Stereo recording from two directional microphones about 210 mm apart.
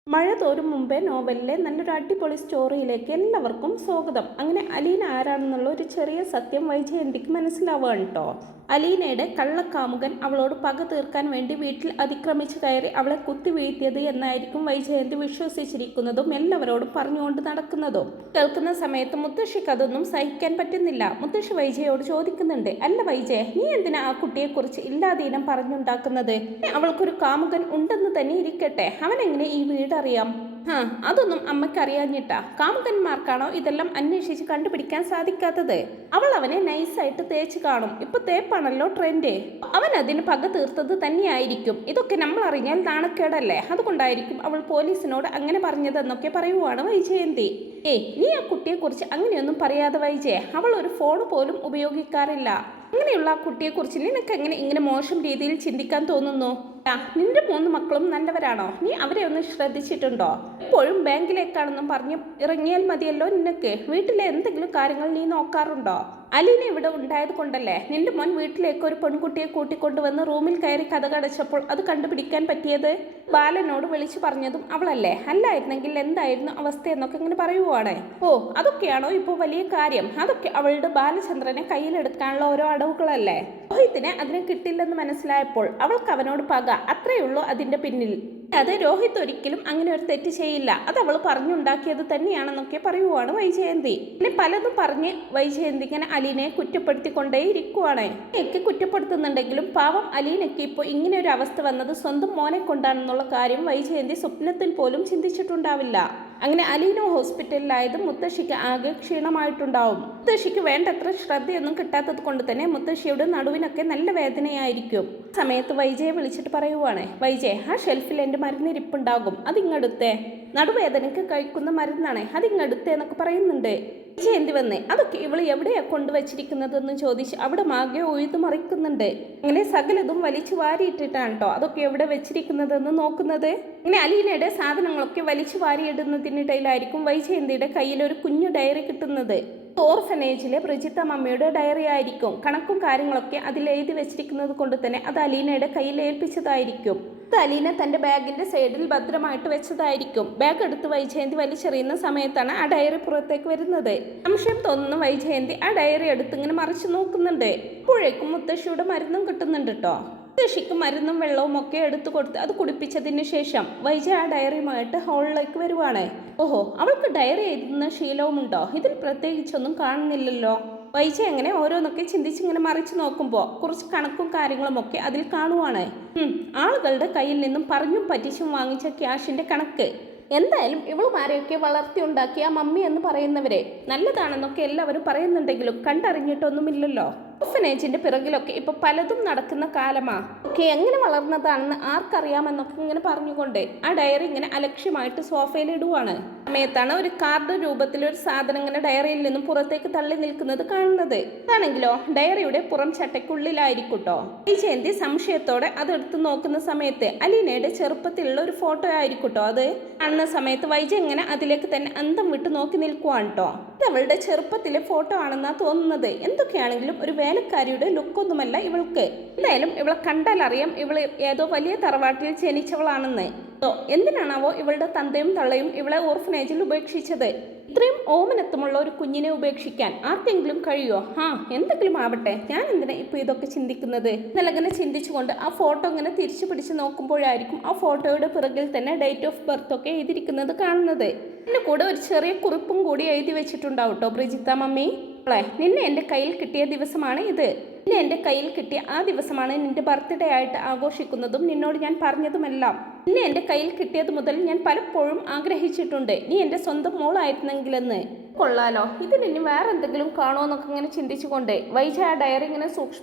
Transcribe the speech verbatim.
മഴ തോരും മുമ്പേ നോവലിലെ നല്ലൊരു അടിപൊളി സ്റ്റോറിയിലേക്ക് എല്ലാവർക്കും സ്വാഗതം. അങ്ങനെ അലീന ആരാണെന്നുള്ള ഒരു ചെറിയ സത്യം വൈജയന്തിക്ക് മനസ്സിലാവുകയാണ് കേട്ടോ. അലീനയുടെ കള്ളക്കാമുകൻ അവളോട് പക തീർക്കാൻ വേണ്ടി വീട്ടിൽ അതിക്രമിച്ച് കയറി അവളെ കുത്തി വീഴ്ത്തിയത് എന്നായിരിക്കും വൈജയന്തി വിശ്വസിച്ചിരിക്കുന്നതും എല്ലാവരോടും പറഞ്ഞുകൊണ്ട് നടക്കുന്നതും. കേൾക്കുന്ന സമയത്ത് മുത്തശ്ശിക്ക് അതൊന്നും സഹിക്കാൻ പറ്റുന്നില്ല. മുത്തശ്ശി വൈജയോട് ചോദിക്കുന്നുണ്ട്, അല്ല വൈജയ, നീ എന്തിനാ ആ കുട്ടിയെക്കുറിച്ച് ഇല്ലാതീനം പറഞ്ഞുണ്ടാക്കുന്നത്? അവൾക്കൊരു കാമുകൻ ഉണ്ടെന്ന് തന്നെ ഇരിക്കട്ടെ, അവനെങ്ങനെ ഈ വീടറിയാം? ആ അതൊന്നും അമ്മയ്ക്കറിയാഞ്ഞിട്ടാ. കാമുകന്മാർക്കാണോ ഇതെല്ലാം അന്വേഷിച്ച് കണ്ടുപിടിക്കാൻ സാധിക്കാത്തത്? അവൾ അവനെ നൈസായിട്ട് തേച്ച് കാണും. ഇപ്പൊ തേപ്പാണല്ലോ ട്രെൻഡ്. അവൻ അതിന് പക തീർത്തത് തന്നെയായിരിക്കും. ഇതൊക്കെ നമ്മൾ അറിഞ്ഞാൽ നാണക്കേടല്ലേ? അതുകൊണ്ടായിരിക്കും അവൾ പോലീസിനോട് അങ്ങനെ പറഞ്ഞതെന്നൊക്കെ പറയുവാണ് വൈജയന്തി. ഏയ്, നീ ആ കുട്ടിയെക്കുറിച്ച് അങ്ങനെയൊന്നും പറയാതെ വൈജയ. അവൾ ഒരു ഫോൺ പോലും ഉപയോഗിക്കാറില്ല. അങ്ങനെയുള്ള ആ കുട്ടിയെക്കുറിച്ച് നിനക്ക് എങ്ങനെ ഇങ്ങനെ മോശം രീതിയിൽ ചിന്തിക്കാൻ തോന്നുന്നു? നിന്റെ മൂന്ന് മക്കളും നല്ലവരാണോ? നീ അവരെ ഒന്ന് ശ്രദ്ധിച്ചിട്ടുണ്ടോ? എപ്പോഴും ബാങ്കിലേക്കാണെന്നും പറഞ്ഞ് ഇറങ്ങിയാൽ മതിയല്ലോ നിനക്ക്. വീട്ടിലെ എന്തെങ്കിലും കാര്യങ്ങൾ നീ നോക്കാറുണ്ടോ? അലീന ഇവിടെ ഉണ്ടായത് കൊണ്ടല്ലേ നിന്റെ മോൻ വീട്ടിലേക്ക് ഒരു പെൺകുട്ടിയെ കൂട്ടിക്കൊണ്ടുവന്ന് റൂമിൽ കയറി കഥ കടച്ചപ്പോൾ അത് കണ്ടുപിടിക്കാൻ പറ്റിയത്? ബാലനോട് വിളിച്ചു പറഞ്ഞതും അവളല്ലേ? അല്ലായിരുന്നെങ്കിൽ എന്തായിരുന്നു അവസ്ഥ എന്നൊക്കെ ഇങ്ങനെ പറയുവാണ്. ഓ, അതൊക്കെയാണോ ഇപ്പോൾ വലിയ കാര്യം? അതൊക്കെ അവളുടെ ബാലചന്ദ്രനെ കയ്യിലെടുക്കാനുള്ള ഓരോ അടവുകളല്ലേ? രോഹിത്തിനെ അതിനെ കിട്ടില്ലെന്ന് മനസ്സിലായപ്പോൾ അവൾക്ക് അവനോട് പക, അത്രയുള്ളൂ അതിന്റെ പിന്നിൽ. അത് രോഹിത് ഒരിക്കലും അങ്ങനെ ഒരു തെറ്റ് ചെയ്യില്ല. അത് അവൾ പറഞ്ഞുണ്ടാക്കിയത് തന്നെയാണെന്നൊക്കെ പറയുവാണ് വൈജയന്തി. പിന്നെ പലതും പറഞ്ഞ് വൈജയന്തി ഇങ്ങനെ അലീനയെ കുറ്റപ്പെടുത്തിക്കൊണ്ടേ ഇരിക്കുവാണ്. ഒക്കെ കുറ്റപ്പെടുത്തുന്നുണ്ടെങ്കിലും പാവം അലീനയ്ക്ക് ഇപ്പോൾ ഇങ്ങനെ ഒരു അവസ്ഥ വന്നത് സ്വന്തം മോനെ കൊണ്ടാണെന്നുള്ള കാര്യം വൈജയന്തി സ്വപ്നത്തിൽ പോലും ചിന്തിച്ചിട്ടുണ്ടാവില്ല. അങ്ങനെ അലീന ഹോസ്പിറ്റലിലായത് മുത്തശ്ശിക്ക് ആകെ ക്ഷീണമായിട്ടുണ്ടാവും. മുത്തശ്ശിക്ക് വേണ്ടത്ര ശ്രദ്ധയൊന്നും കിട്ടാത്തത് കൊണ്ട് തന്നെ മുത്തശ്ശിയുടെ നടുവിനൊക്കെ നല്ല വേദനയായിരിക്കും. സമയത്ത് വൈജയെ വിളിച്ചിട്ട് പറയുവാണ്, വൈജയ്, ആ ഷെൽഫിൽ എൻ്റെ മരുന്നിരിപ്പുണ്ടാകും, അതിങ്ങടുത്തേ. നടുവേദനയ്ക്ക് കഴിക്കുന്ന മരുന്നാണ്, അതിങ്ങടുത്തേ എന്നൊക്കെ പറയുന്നുണ്ട്. വൈജയന്തി വന്ന് അതൊക്കെ ഇവള് എവിടെയാ കൊണ്ടുവച്ചിരിക്കുന്നതെന്ന് ചോദിച്ച് അവിടെ മാകെ ഒഴുതു മറിക്കുന്നുണ്ട്. അങ്ങനെ സകലതും വലിച്ചു വാരിയിട്ടിട്ടാണ് കേട്ടോ അതൊക്കെ എവിടെ വെച്ചിരിക്കുന്നതെന്ന് നോക്കുന്നത്. ഇങ്ങനെ അലീനയുടെ സാധനങ്ങളൊക്കെ വലിച്ചു വാരിയിടുന്നതിനിടയിലായിരിക്കും വൈജയന്തിയുടെ കയ്യിൽ ഒരു കുഞ്ഞു ഡയറി കിട്ടുന്നത്. ഓർഫനേജിലെ ബ്രിജിത്ത മമ്മയുടെ ഡയറി ആയിരിക്കും. കണക്കും കാര്യങ്ങളൊക്കെ അതിൽ എഴുതി വെച്ചിരിക്കുന്നത് കൊണ്ട് തന്നെ അത് അലീനയുടെ കയ്യിൽ ഏൽപ്പിച്ചതായിരിക്കും. അത് അലീന തന്റെ ബാഗിന്റെ സൈഡിൽ ഭദ്രമായിട്ട് വെച്ചതായിരിക്കും. ബാഗ് എടുത്ത് വൈജയന്തി വലിച്ചെറിയുന്ന സമയത്താണ് ആ ഡയറി പുറത്തേക്ക് വരുന്നത്. സംശയം തോന്നുന്ന വൈജയന്തി ആ ഡയറി എടുത്ത് ഇങ്ങനെ മറിച്ചു നോക്കുന്നുണ്ട്. അപ്പോഴേക്കും മുത്തശ്ശിയുടെ മരുന്നും കിട്ടുന്നുണ്ട് കേട്ടോ. മുത്തശ്ശിക്ക് മരുന്നും വെള്ളവും ഒക്കെ എടുത്തു കൊടുത്ത് അത് കുടിപ്പിച്ചതിന് ശേഷം വൈജയ ആ ഡയറിയുമായിട്ട് ഹാളിലേക്ക് വരുവാണ്. ഓഹോ, അവൾക്ക് ഡയറി എഴുതുന്ന ശീലവുമുണ്ടോ? ഇതിൽ പ്രത്യേകിച്ചൊന്നും കാണുന്നില്ലല്ലോ. വൈജയ അങ്ങനെ ഓരോന്നൊക്കെ ചിന്തിച്ചിങ്ങനെ മറിച്ചു നോക്കുമ്പോൾ കുറച്ച് കണക്കും കാര്യങ്ങളും ഒക്കെ അതിൽ കാണുവാണ്. ആളുകളുടെ കയ്യിൽ നിന്നും പറഞ്ഞും പറ്റിച്ചും വാങ്ങിച്ച ക്യാഷിന്റെ കണക്ക്. എന്തായാലും ഇവളുമാരെയൊക്കെ വളർത്തി ഉണ്ടാക്കിയ മമ്മി എന്ന് പറയുന്നവരെ നല്ലതാണെന്നൊക്കെ എല്ലാവരും പറയുന്നുണ്ടെങ്കിലും കണ്ടറിഞ്ഞിട്ടൊന്നുമില്ലല്ലോ. ഓർഫനേജിന്റെ പിറകിലൊക്കെ ഇപ്പൊ പലതും നടക്കുന്ന കാലമാ. ഒക്കെ എങ്ങനെ വളർന്നതാണെന്ന് ആർക്കറിയാമെന്നൊക്കെ ഇങ്ങനെ പറഞ്ഞുകൊണ്ട് ആ ഡയറി ഇങ്ങനെ അലക്ഷ്യമായിട്ട് സോഫയിൽ ഇടുവാണ്. സമയത്താണ് ഒരു കാർഡ് രൂപത്തിലൊരു സാധനം ഇങ്ങനെ ഡയറിയിൽ നിന്നും പുറത്തേക്ക് തള്ളി നിൽക്കുന്നത് കാണുന്നത്. അതാണെങ്കിലോ ഡയറിയുടെ പുറം ചട്ടയ്ക്കുള്ളിലായിരിക്കൂട്ടോ. വൈജയന്തി സംശയത്തോടെ അതെടുത്ത് നോക്കുന്ന സമയത്ത് അലീനയുടെ ചെറുപ്പത്തിലുള്ള ഒരു ഫോട്ടോ ആയിരിക്കൂട്ടോ. അത് കാണുന്ന സമയത്ത് വൈജയ് ഇങ്ങനെ അതിലേക്ക് തന്നെ അന്തം വിട്ട് നോക്കി നിൽക്കുവാണ് കേട്ടോ. ഇത് അവളുടെ ചെറുപ്പത്തിലെ ഫോട്ടോ ആണെന്നാ തോന്നുന്നത്. എന്തൊക്കെയാണെങ്കിലും ഒരു വേലക്കാരിയുടെ ലുക്കൊന്നുമല്ല ഇവൾക്ക്. എന്തായാലും ഇവളെ കണ്ടാൽ അറിയാം ഇവള് ഏതോ വലിയ തറവാട്ടിൽ ജനിച്ചവളാണെന്ന്. എന്തിനാണാവോ ഇവളുടെ തന്തയും തള്ളയും ഇവളെ ഓർഫനേജിൽ ഉപേക്ഷിച്ചത്? ഇത്രയും ഓമനത്വമുള്ള ഒരു കുഞ്ഞിനെ ഉപേക്ഷിക്കാൻ ആർക്കെങ്കിലും കഴിയോ? ആ എന്തെങ്കിലും ആവട്ടെ, ഞാൻ എന്തിനാ ഇപ്പൊ ഇതൊക്കെ ചിന്തിക്കുന്നത്? എന്നങ്ങനെ ചിന്തിച്ചുകൊണ്ട് ആ ഫോട്ടോ ഇങ്ങനെ തിരിച്ചു പിടിച്ച് നോക്കുമ്പോഴായിരിക്കും ആ ഫോട്ടോയുടെ പിറകിൽ തന്നെ ഡേറ്റ് ഓഫ് ബർത്ത് ഒക്കെ എഴുതിയിരിക്കുന്നത് കാണുന്നത്. ഇതിന്റെ കൂടെ ഒരു ചെറിയ കുറിപ്പും കൂടി എഴുതി വെച്ചിട്ടുണ്ടാവും കേട്ടോ. ബ്രിജിത്ത മമ്മി, നിന്നെ എൻ്റെ കയ്യിൽ കിട്ടിയ ദിവസമാണ് ഇത്. നിന്നെ എൻ്റെ കയ്യിൽ കിട്ടിയ ആ ദിവസമാണ് നിന്റെ ബർത്ത്ഡേ ആയിട്ട് ആഘോഷിക്കുന്നതും നിന്നോട് ഞാൻ പറഞ്ഞതുമെല്ലാം. നിന്നെ എൻ്റെ കയ്യിൽ കിട്ടിയത് മുതൽ ഞാൻ പലപ്പോഴും ആഗ്രഹിച്ചിട്ടുണ്ട് നീ എൻ്റെ സ്വന്തം മോളായിരുന്നെങ്കിലെന്ന്. കൊള്ളാലോ, ഇതിൽ ഇനി വേറെ എന്തെങ്കിലും കാണുമോ എന്നൊക്കെ ഇങ്ങനെ ചിന്തിച്ചുകൊണ്ട് വൈജയ ഡയറി ഇങ്ങനെ സൂക്ഷ്മ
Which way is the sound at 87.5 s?
5° right (ahead or behind).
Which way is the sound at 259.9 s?
40° right (ahead or behind).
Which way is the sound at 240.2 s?
15° right (ahead or behind).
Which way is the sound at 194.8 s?
5° right (ahead or behind).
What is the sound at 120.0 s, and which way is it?
A woman's voice, 10° right (ahead or behind).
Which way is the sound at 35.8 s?
10° right (ahead or behind).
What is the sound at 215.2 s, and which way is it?
A woman's voice, 10° right (ahead or behind).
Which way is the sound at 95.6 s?
10° right (ahead or behind).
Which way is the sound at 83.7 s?
10° right (ahead or behind).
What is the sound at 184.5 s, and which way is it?
A woman's voice, centre (ahead or behind).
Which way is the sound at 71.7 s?
10° right (ahead or behind).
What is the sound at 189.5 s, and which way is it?
A woman's voice, centre (ahead or behind).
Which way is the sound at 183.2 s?
60° right (ahead or behind).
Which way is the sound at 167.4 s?
10° right (ahead or behind).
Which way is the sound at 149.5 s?
Centre (ahead or behind).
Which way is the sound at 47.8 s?
10° right (ahead or behind).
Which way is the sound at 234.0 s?
15° right (ahead or behind).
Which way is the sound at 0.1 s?
10° right (ahead or behind).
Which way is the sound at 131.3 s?
5° right (ahead or behind).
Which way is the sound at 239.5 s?
40° right (ahead or behind).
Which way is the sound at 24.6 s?
10° right (ahead or behind).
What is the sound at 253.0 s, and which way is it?
A woman's voice, 5° right (ahead or behind).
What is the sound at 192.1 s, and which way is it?
A woman's voice, 55° right (ahead or behind).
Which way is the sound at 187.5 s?
10° right (ahead or behind).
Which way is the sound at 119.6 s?
5° right (ahead or behind).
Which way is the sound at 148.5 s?
60° right (ahead or behind).